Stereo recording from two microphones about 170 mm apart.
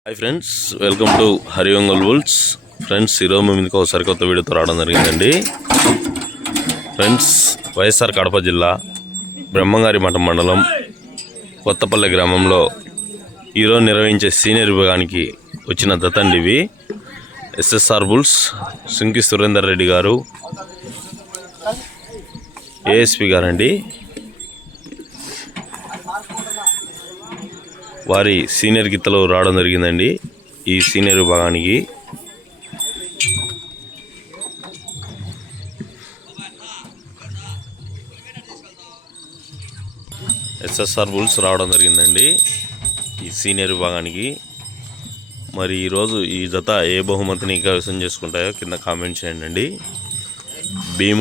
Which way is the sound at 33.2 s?
50° right (ahead or behind).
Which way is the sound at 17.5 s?
5° right (ahead or behind).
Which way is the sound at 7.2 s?
5° right (ahead or behind).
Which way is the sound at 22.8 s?
5° right (ahead or behind).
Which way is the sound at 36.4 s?
50° right (ahead or behind).